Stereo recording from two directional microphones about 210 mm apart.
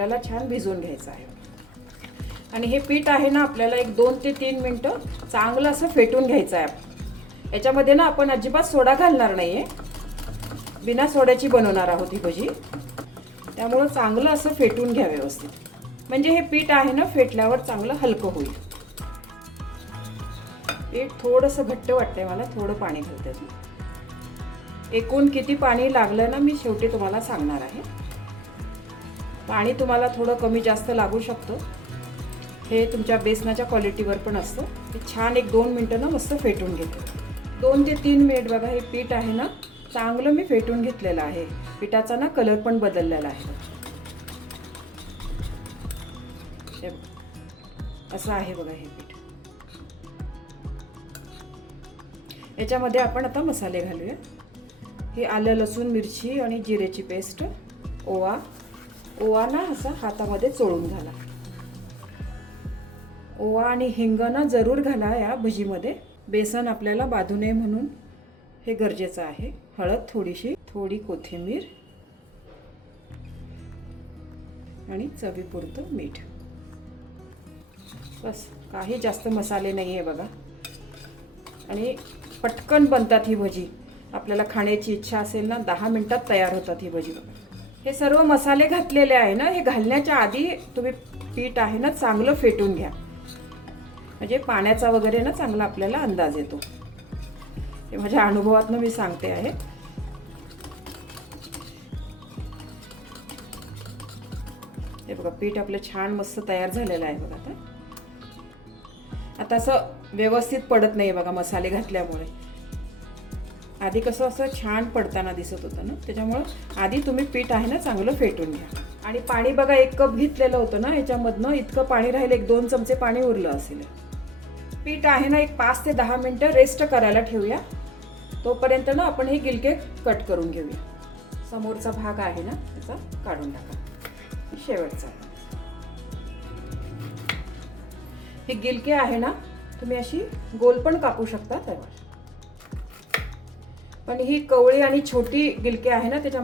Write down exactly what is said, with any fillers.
त्याला छान भिजवून घ्यायचं आहे. आणि हे पीठ आहे ना आपल्याला एक दोन ते तीन मिनटं चांगलं असं फेटून घ्यायचं आहे. याच्यामध्ये ना आपण अजिबात सोडा घालणार नाही आहे, बिना सोड्याची बनवणार आहोत ही भजी. त्यामुळं चांगलं असं फेटून घ्या व्यवस्थित, म्हणजे हे पीठ आहे ना फेटल्यावर चांगलं हलकं होईल. पीठ थोडंसं घट्ट वाटतंय मला, थोडं पाणी घालते. एकूण किती पाणी लागलं ना मी शेवटी तुम्हाला सांगणार आहे. पाणी तुम्हाला थोडं कमी जास्त लागू शकतं, हे तुमच्या बेसनाच्या क्वालिटीवर पण असतं. हे छान एक दोन मिनटं ना मस्त फेटून घेते. दोन ते तीन मिनिट बघा हे पीठ आहे ना चांगलं मी फेटून घेतलेलं आहे. पिठाचा ना कलर पण बदललेला आहे. असं आहे बघा हे पीठ. याच्यामध्ये आपण आता मसाले घालूया. हे आलं लसूण मिरची आणि जिरेची पेस्ट, ओवा ओवा ना असा हातामध्ये चोळून घाला. ओवा आणि हिंग ना जरूर घाला या भजीमध्ये. बेसन आपल्याला बाधू नये म्हणून हे गरजेचं आहे. हळद थोडीशी, थोडी कोथिंबीर आणि चवीपुरतं मीठ. बस, काही जास्त मसाले नाही आहे बघा. आणि पटकन बनतात ही भजी. आपल्याला खाण्याची इच्छा असेल ना दहा मिनटात तयार होतात ही भजी. हे सर्व मसाले घातलेले आहे ना, हे घालण्याच्या आधी तुम्ही पीठ आहे ना चांगलं फेटून घ्या, म्हणजे पाण्याचा वगैरे ना चांगला आपल्याला अंदाज येतो. हे माझ्या अनुभवातनं मी सांगते आहे. हे बघा पीठ आपलं छान मस्त तयार झालेलं आहे बघा. आता आता असं व्यवस्थित पडत नाही बघा मसाले घातल्यामुळे. आधी कसं असं छान पडताना दिसत होतं ना, त्याच्यामुळं आधी तुम्ही पीठ आहे ना चांगलं फेटून घ्या. आणि पाणी बघा एक कप घेतलेलं होतं ना, याच्यामधनं इतकं पाणी राहिलं, एक दोन चमचे पाणी उरलं असेल. पीठ आहे ना एक पाच ते दहा मिनटं रेस्ट करायला ठेवूया. तोपर्यंत ना आपण हे गिलके कट करून घेऊया. समोरचा भाग आहे ना त्याचा काढून टाका. शेवटचा हे गिलके आहे ना तुम्ही अशी गोल पण कापू शकता त्यावर, पण ही कवळी आणि छोटी गिलके आहे ना त्याच्या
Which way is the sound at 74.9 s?
40° right (ahead or behind).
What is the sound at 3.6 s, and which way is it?
A woman's voice, 25° right (ahead or behind).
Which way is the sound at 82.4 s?
30° right (ahead or behind).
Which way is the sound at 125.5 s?
35° right (ahead or behind).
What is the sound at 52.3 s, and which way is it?
A woman's voice, 35° right (ahead or behind).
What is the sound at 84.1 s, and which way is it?
A woman's voice, 30° right (ahead or behind).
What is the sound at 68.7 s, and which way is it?
A woman's voice, 35° right (ahead or behind).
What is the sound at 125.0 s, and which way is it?
A woman's voice, 40° right (ahead or behind).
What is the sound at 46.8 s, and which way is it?
Speech, 30° right (ahead or behind).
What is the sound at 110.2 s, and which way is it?
A woman's voice, 35° right (ahead or behind).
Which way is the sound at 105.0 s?
30° right (ahead or behind).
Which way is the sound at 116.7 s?
35° right (ahead or behind).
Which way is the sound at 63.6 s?
35° right (ahead or behind).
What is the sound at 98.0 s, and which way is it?
A woman's voice, 30° right (ahead or behind).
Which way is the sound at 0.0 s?
25° right (ahead or behind).